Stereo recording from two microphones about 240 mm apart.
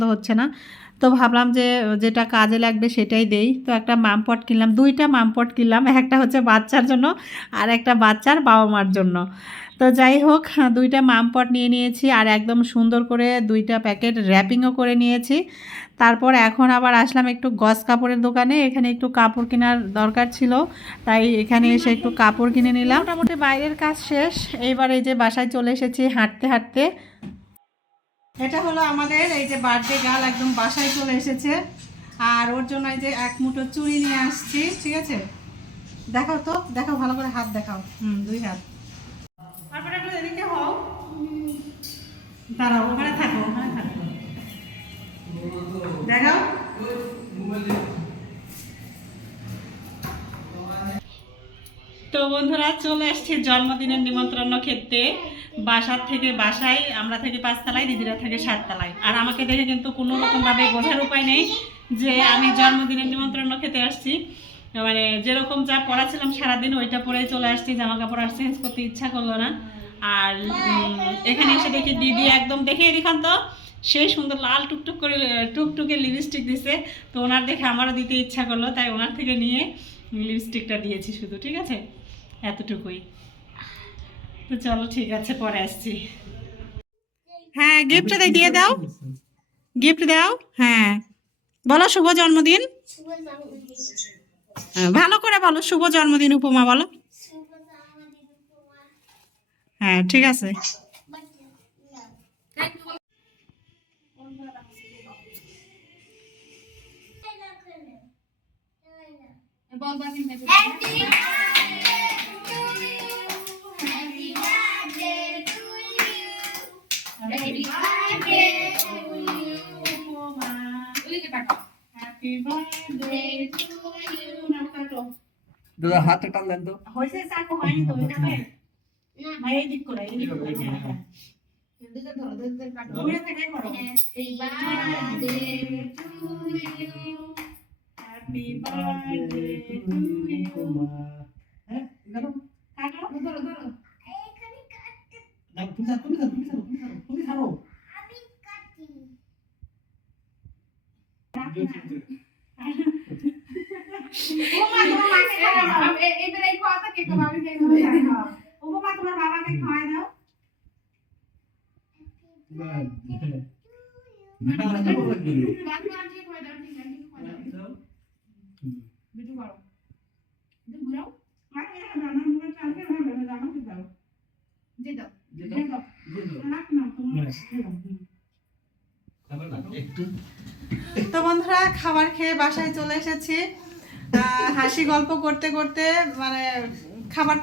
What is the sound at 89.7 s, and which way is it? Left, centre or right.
A woman's voice, centre.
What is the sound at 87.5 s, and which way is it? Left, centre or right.
A woman's voice, centre.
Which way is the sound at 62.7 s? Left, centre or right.
Centre.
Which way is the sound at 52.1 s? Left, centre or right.
Centre.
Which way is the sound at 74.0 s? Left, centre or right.
Left.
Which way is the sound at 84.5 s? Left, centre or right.
Centre.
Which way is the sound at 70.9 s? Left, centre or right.
Centre.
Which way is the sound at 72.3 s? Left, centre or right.
Left.